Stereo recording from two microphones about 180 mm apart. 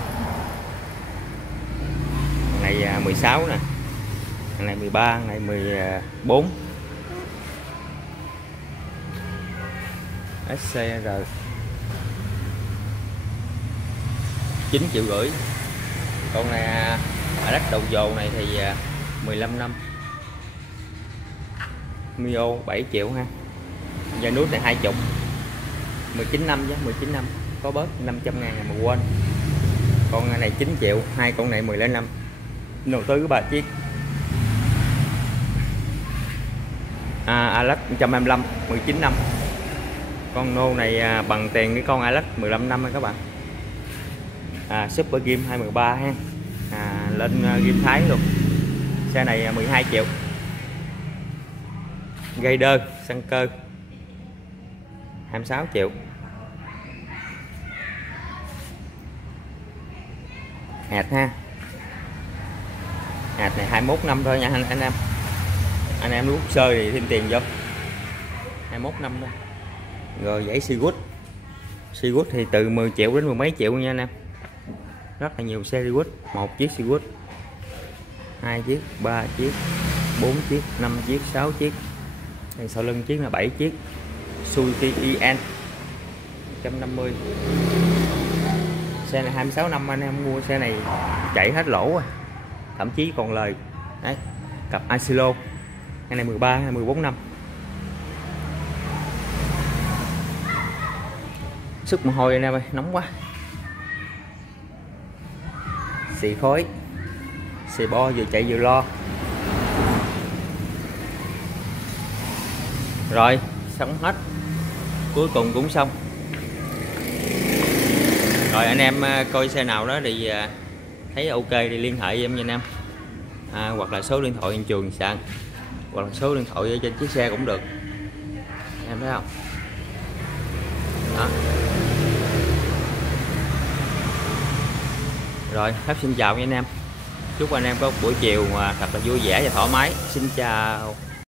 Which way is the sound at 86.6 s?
5° right (ahead or behind).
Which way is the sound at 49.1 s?
10° right (ahead or behind).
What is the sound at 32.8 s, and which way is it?
Speech, 10° right (ahead or behind).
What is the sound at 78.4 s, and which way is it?
A man's voice, 15° right (ahead or behind).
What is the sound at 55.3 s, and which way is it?
A man's voice, 5° right (ahead or behind).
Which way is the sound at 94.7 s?
15° right (ahead or behind).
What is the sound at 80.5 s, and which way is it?
A man's voice, 10° right (ahead or behind).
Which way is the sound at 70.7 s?
25° right (ahead or behind).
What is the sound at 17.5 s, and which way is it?
Speech, 10° right (ahead or behind).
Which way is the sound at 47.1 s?
10° right (ahead or behind).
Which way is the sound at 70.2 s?
15° right (ahead or behind).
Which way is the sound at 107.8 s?
20° right (ahead or behind).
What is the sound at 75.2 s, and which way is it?
A man's voice, 5° right (ahead or behind).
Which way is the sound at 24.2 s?
10° right (ahead or behind).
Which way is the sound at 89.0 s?
10° right (ahead or behind).